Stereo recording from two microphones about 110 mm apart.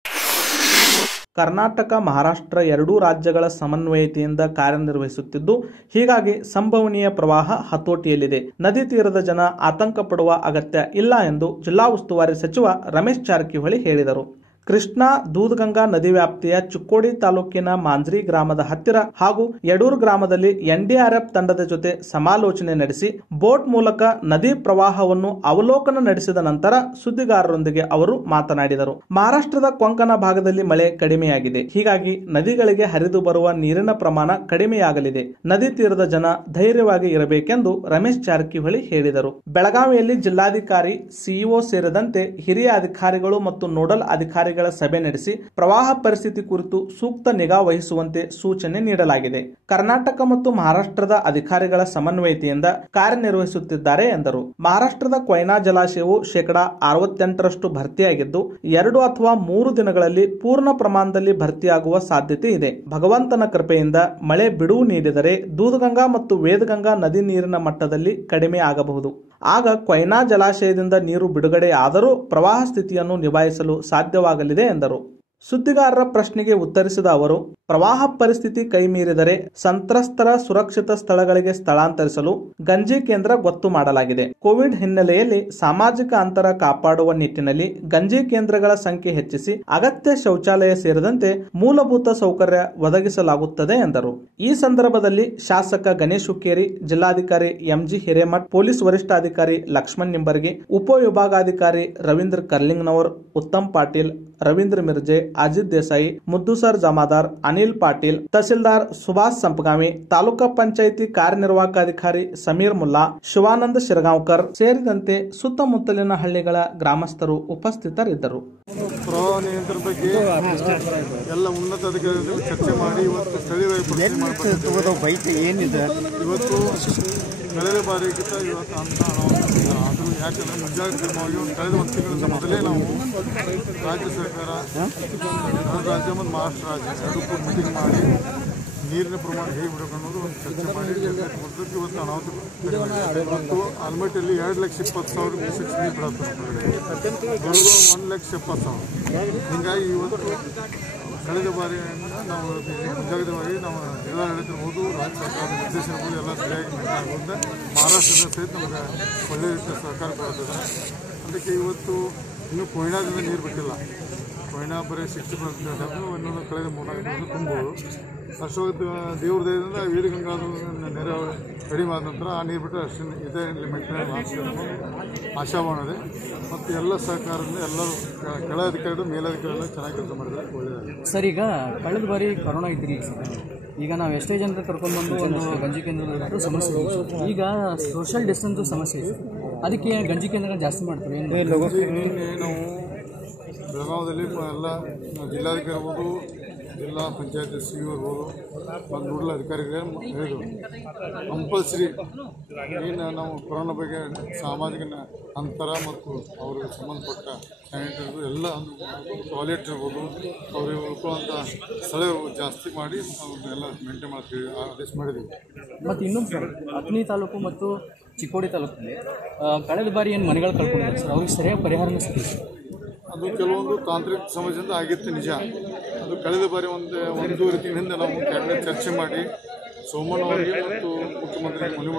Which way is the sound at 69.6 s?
30° right (ahead or behind).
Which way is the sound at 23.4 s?
20° right (ahead or behind).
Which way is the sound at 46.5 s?
25° right (ahead or behind).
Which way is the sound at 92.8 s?
25° right (ahead or behind).